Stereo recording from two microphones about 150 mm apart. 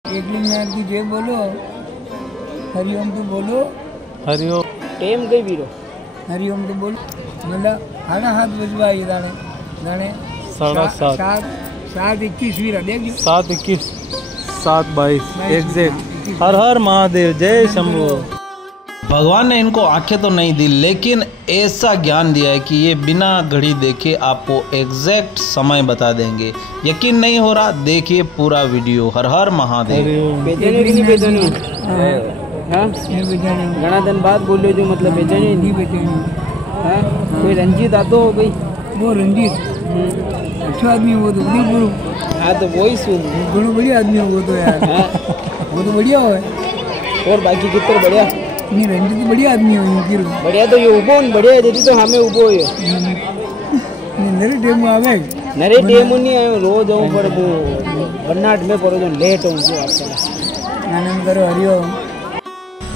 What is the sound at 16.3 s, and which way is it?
Speech, 30° right (ahead or behind).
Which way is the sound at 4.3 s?
50° right (ahead or behind).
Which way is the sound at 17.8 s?
40° right (ahead or behind).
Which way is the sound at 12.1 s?
15° right (ahead or behind).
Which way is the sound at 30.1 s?
50° right (ahead or behind).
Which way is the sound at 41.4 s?
Centre (ahead or behind).